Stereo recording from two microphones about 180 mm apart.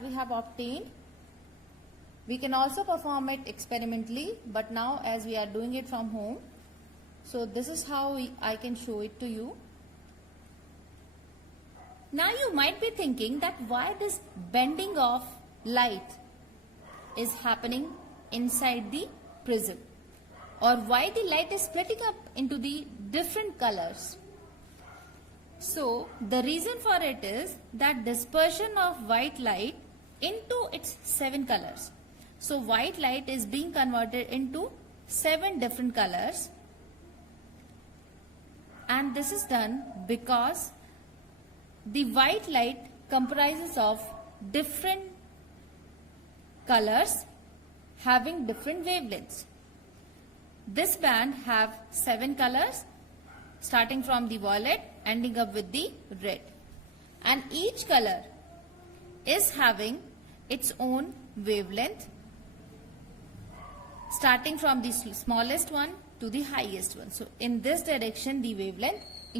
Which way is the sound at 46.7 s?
40° right (ahead or behind).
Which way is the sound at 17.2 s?
30° right (ahead or behind).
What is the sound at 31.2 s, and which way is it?
A woman's voice, 35° right (ahead or behind).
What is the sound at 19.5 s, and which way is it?
A woman's voice, 30° right (ahead or behind).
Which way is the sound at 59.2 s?
45° right (ahead or behind).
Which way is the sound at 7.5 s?
20° right (ahead or behind).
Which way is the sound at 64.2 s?
40° right (ahead or behind).